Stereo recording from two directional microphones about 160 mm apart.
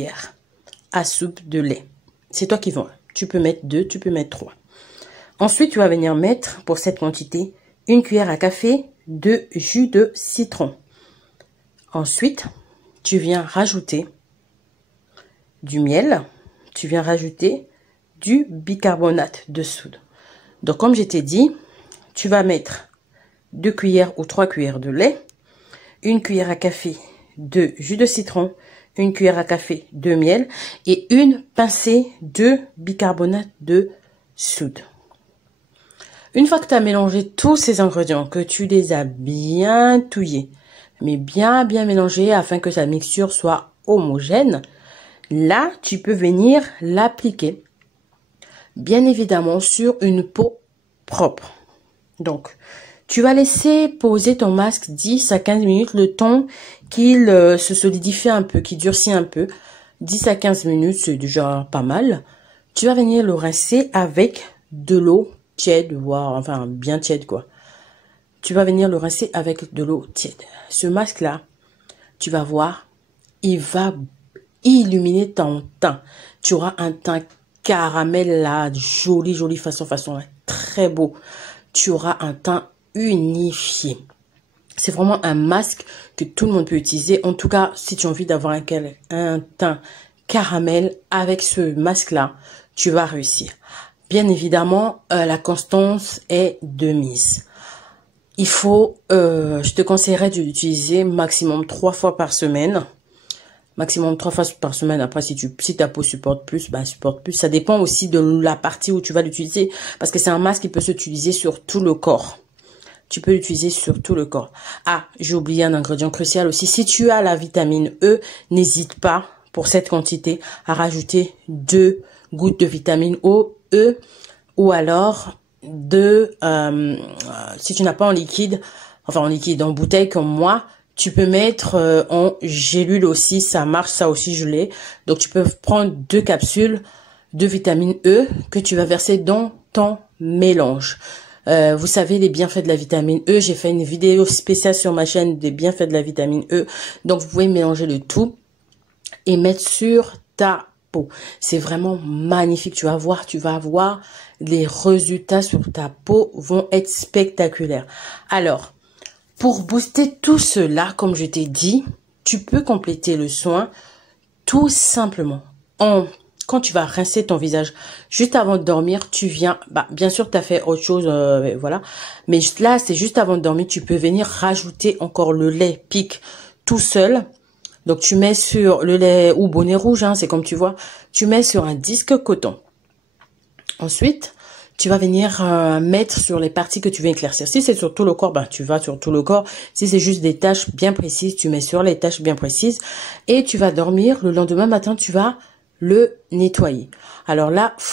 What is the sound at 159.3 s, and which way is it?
A woman's voice, 20° left (ahead or behind).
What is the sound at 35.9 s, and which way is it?
Speech, 5° right (ahead or behind).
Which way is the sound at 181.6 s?
40° right (ahead or behind).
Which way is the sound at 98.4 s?
15° right (ahead or behind).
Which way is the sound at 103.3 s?
15° right (ahead or behind).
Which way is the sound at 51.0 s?
Centre (ahead or behind).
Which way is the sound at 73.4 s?
15° right (ahead or behind).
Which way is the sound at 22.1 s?
15° left (ahead or behind).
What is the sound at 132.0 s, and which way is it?
Speech, 25° right (ahead or behind).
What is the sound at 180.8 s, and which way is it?
Speech, 45° right (ahead or behind).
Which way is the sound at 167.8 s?
35° right (ahead or behind).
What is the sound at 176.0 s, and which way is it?
Speech, 15° right (ahead or behind).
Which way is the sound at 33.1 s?
Centre (ahead or behind).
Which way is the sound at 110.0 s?
10° right (ahead or behind).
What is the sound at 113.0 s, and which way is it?
Speech, 15° right (ahead or behind).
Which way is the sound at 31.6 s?
10° left (ahead or behind).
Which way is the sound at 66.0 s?
20° right (ahead or behind).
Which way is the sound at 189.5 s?
40° right (ahead or behind).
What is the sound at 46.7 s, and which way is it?
A woman's voice, 10° right (ahead or behind).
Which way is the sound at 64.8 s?
20° right (ahead or behind).